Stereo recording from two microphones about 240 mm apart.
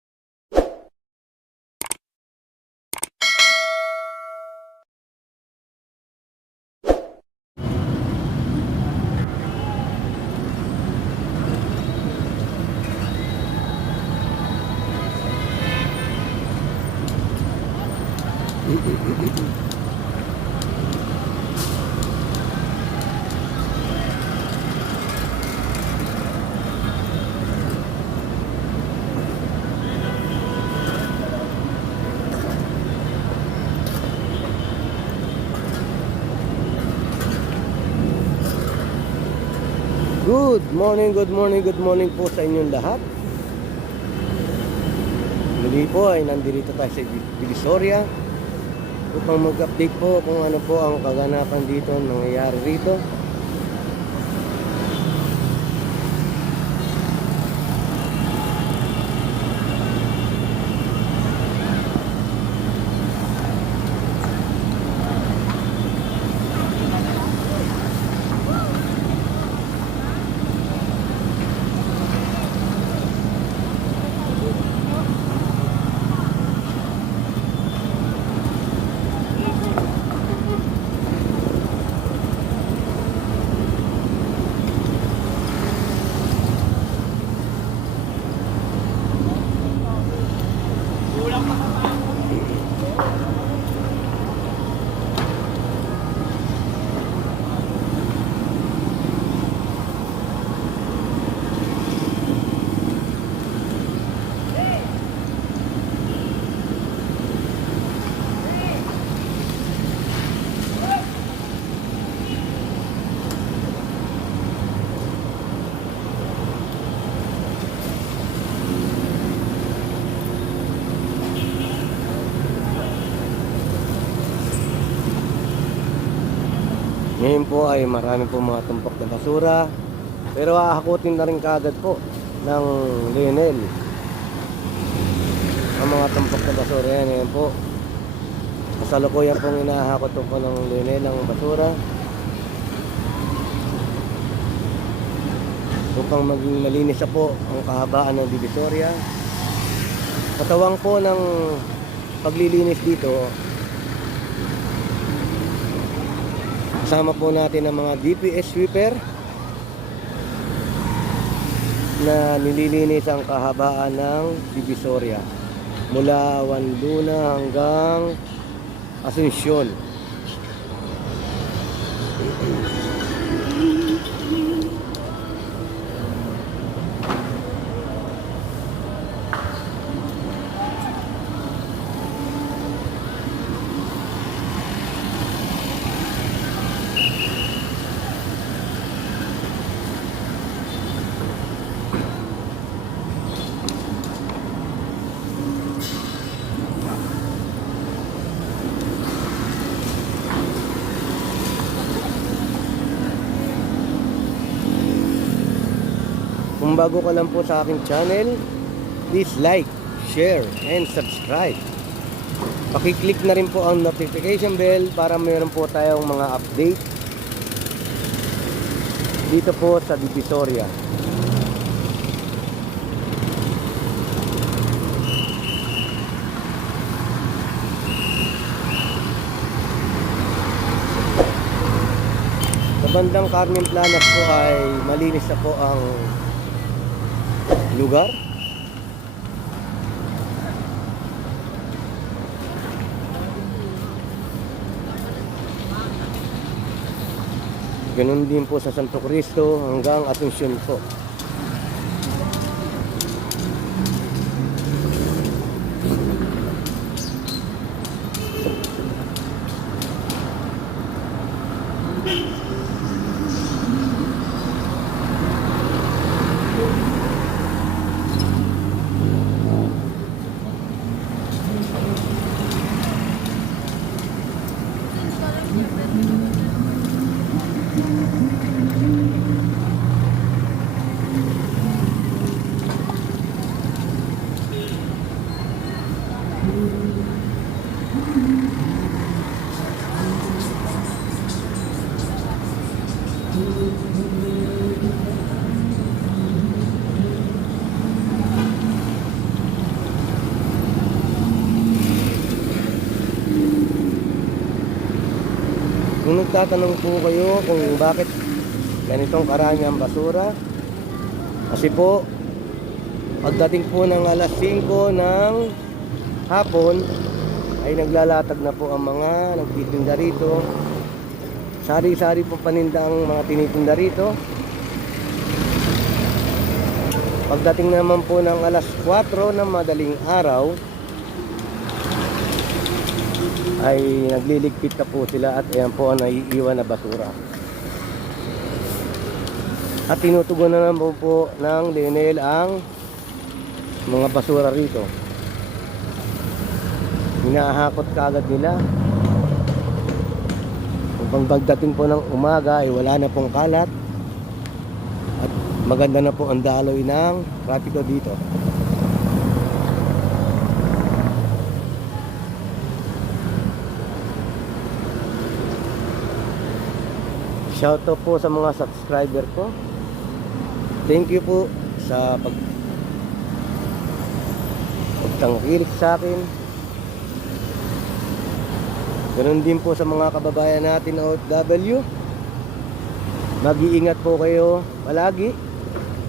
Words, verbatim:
Good morning, good morning, good morning po sa inyong lahat. Muli po ay nandito tayo sa Divisoria upang mag-update po kung ano po ang kaganapan dito, nangyayari rito. Ngayon po ay marami po mga tumpok na basura, pero hahakutin na rin kaagad po ng Lionel ang mga tumpok na basura yan. Ngayon po kasalukuyan pong inahakot po ng Lionel ang basura upang maging malinis po ang kahabaan ng Divisoria. Katawang po ng paglilinis dito, kasama po natin ang mga D P S sweeper na nililinis ang kahabaan ng Divisoria mula Wanluna hanggang Asuncion. Kung bago ka lang po sa aking channel, please like, share, and subscribe. Pakiclick na rin po ang notification bell para mayroon po tayong mga update dito po sa Divisoria. Sa bandang Carmen Planas po ay malinis na po ang lugar. Ganun din po sa Santo Cristo hanggang Asuncion po. Kung nagtatanong po kayo kung bakit ganitong karami ang basura, kasi po pagdating po ng alas singko ng hapon ay naglalatag na po ang mga nagtitinda rito. Sari-sari po paninda ang mga tinitinda rito. Pagdating naman po ng alas kwatro ng madaling araw ay nagliligpit na po sila at ayan po ang naiiwan na basura. At tinutugon na naman po ng Lenel ang mga basura rito. Hinahakot kaagad nila. Kung pagdating po ng umaga ay wala na pong kalat at maganda na po ang daloy ng trapiko dito. Shoutout po sa mga subscriber ko. Thank you po sa pag pagtangkilik sa akin. Ganun din po sa mga kababayan natin na O F W. Mag-iingat po kayo palagi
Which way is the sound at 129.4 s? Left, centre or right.
Left.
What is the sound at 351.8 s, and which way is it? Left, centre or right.
Speech, centre.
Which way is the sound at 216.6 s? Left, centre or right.
Left.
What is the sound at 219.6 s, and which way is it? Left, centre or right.
Speech, centre.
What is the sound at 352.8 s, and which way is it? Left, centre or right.
Speech, left.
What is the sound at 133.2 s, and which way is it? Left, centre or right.
Speech, left.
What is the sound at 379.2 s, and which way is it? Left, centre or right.
Speech, left.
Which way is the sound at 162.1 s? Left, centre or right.
Left.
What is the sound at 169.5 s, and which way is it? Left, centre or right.
Speech, left.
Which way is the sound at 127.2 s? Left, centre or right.
Left.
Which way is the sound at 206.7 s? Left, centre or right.
Left.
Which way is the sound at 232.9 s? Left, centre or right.
Left.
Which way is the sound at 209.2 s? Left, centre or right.
Left.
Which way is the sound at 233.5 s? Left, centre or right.
Centre.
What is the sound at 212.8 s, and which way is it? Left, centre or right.
Speech, left.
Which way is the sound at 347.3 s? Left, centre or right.
Left.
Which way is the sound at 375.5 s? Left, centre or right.
Centre.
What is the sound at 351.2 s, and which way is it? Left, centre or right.
Speech, left.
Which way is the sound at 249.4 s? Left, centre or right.
Left.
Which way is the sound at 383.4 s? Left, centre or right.
Left.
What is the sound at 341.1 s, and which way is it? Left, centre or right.
Speech, centre.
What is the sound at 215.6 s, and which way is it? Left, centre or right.
Speech, centre.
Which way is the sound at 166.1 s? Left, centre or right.
Left.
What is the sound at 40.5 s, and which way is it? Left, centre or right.
Speech, left.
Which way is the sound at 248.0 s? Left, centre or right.
Left.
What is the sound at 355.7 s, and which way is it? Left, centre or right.
Speech, left.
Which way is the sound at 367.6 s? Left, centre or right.
Left.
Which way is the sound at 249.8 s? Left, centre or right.
Left.